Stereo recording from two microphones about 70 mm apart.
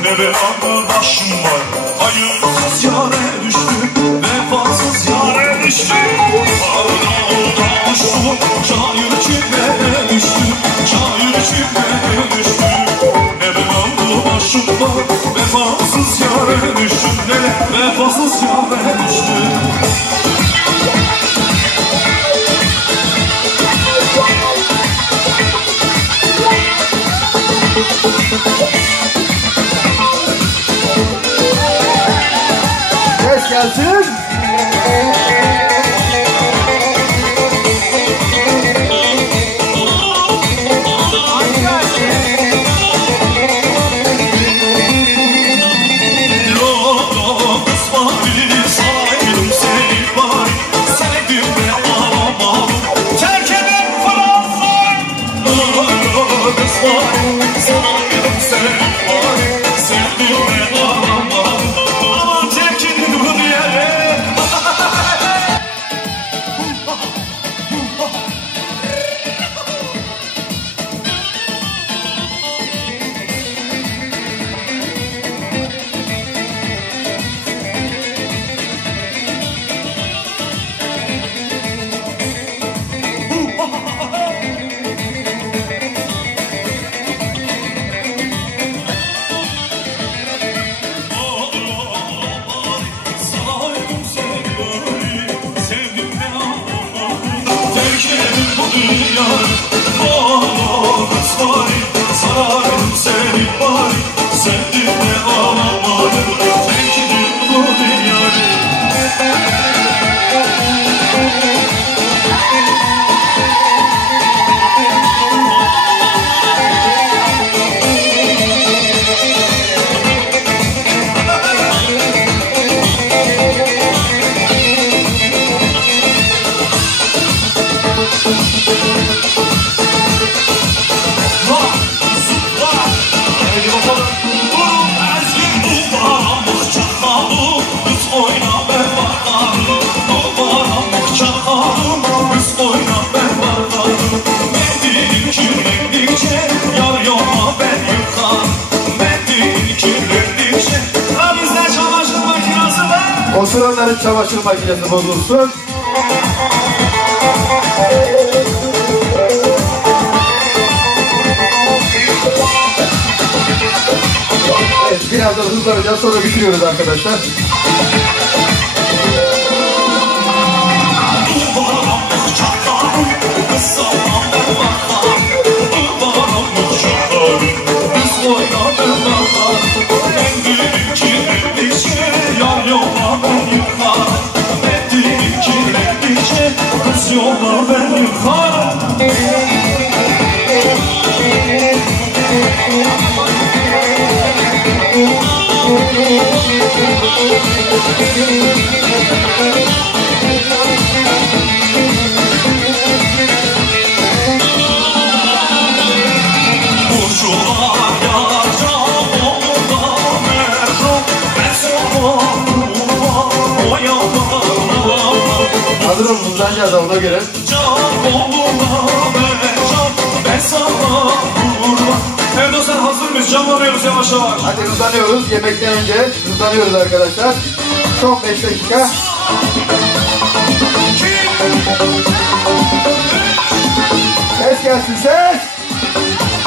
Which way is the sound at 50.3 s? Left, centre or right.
Left.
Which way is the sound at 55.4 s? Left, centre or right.
Left.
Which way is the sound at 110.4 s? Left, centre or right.
Left.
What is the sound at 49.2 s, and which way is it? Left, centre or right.
Music, centre.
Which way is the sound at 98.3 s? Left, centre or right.
Left.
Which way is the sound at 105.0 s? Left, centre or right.
Left.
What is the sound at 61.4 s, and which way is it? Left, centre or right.
Music, centre.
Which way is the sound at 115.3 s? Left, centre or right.
Left.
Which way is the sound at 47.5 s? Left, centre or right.
Centre.